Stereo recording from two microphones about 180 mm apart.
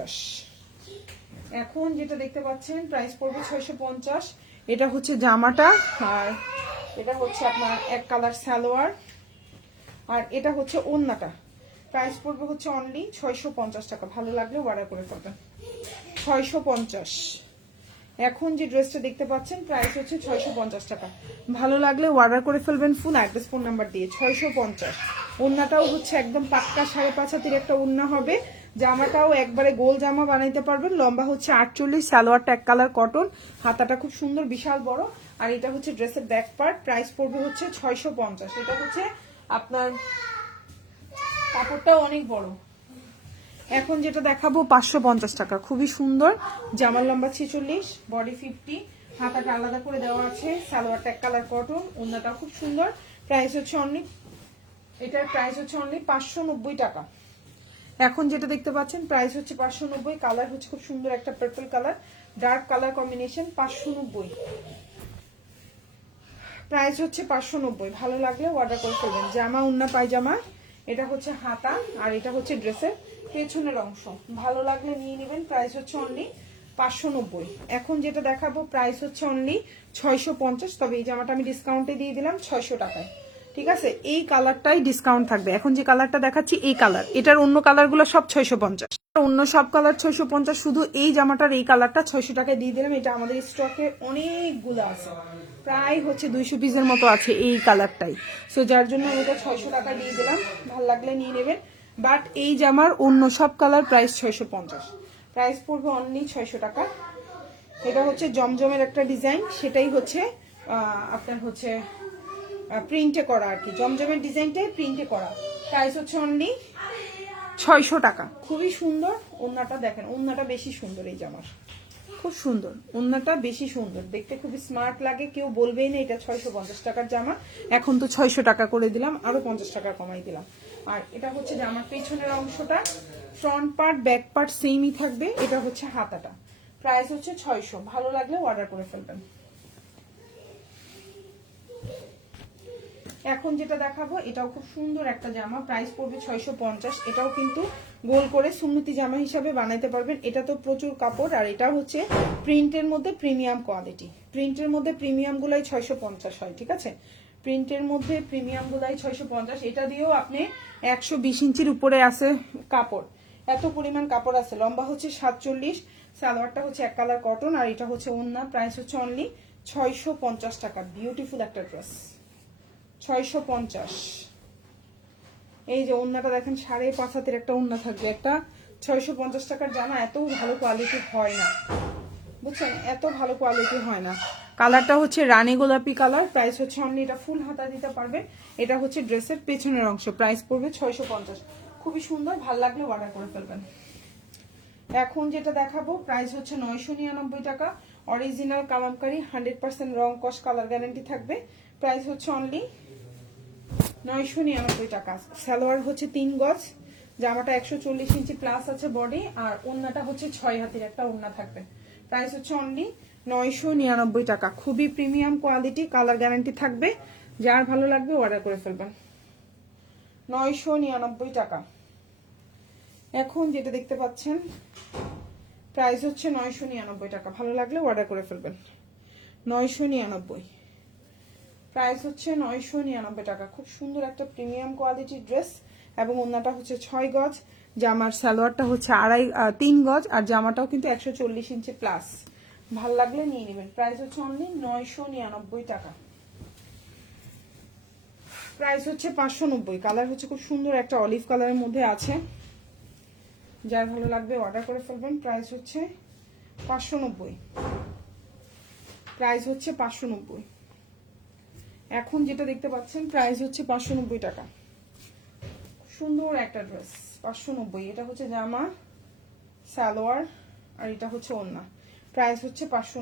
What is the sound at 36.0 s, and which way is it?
A woman's voice, 45° right (ahead or behind).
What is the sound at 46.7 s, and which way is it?
A child's voice, 45° right (ahead or behind).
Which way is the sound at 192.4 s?
40° right (ahead or behind).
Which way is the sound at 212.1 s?
50° right (ahead or behind).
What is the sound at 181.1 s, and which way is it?
Speech, 40° right (ahead or behind).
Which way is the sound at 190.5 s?
40° right (ahead or behind).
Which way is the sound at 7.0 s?
35° right (ahead or behind).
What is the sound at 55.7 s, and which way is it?
A child's voice, 50° right (ahead or behind).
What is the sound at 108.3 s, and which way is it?
A woman's voice, 40° right (ahead or behind).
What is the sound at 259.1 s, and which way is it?
A woman's voice, 50° right (ahead or behind).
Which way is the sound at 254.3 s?
50° right (ahead or behind).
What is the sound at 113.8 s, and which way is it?
A woman's voice, 40° right (ahead or behind).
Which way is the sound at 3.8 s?
45° right (ahead or behind).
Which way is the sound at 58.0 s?
20° right (ahead or behind).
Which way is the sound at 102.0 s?
45° right (ahead or behind).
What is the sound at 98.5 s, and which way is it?
A woman's voice, 35° right (ahead or behind).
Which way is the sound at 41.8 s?
40° right (ahead or behind).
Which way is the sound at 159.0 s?
55° right (ahead or behind).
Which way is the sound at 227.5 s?
45° right (ahead or behind).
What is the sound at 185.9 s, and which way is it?
A woman's voice, 25° right (ahead or behind).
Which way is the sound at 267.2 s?
45° right (ahead or behind).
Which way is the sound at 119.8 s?
45° right (ahead or behind).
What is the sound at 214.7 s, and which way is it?
Speech, 45° right (ahead or behind).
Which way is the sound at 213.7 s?
25° right (ahead or behind).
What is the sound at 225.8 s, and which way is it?
Speech, 40° right (ahead or behind).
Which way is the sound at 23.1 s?
40° right (ahead or behind).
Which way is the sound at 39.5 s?
30° right (ahead or behind).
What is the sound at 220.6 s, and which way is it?
Speech, 35° right (ahead or behind).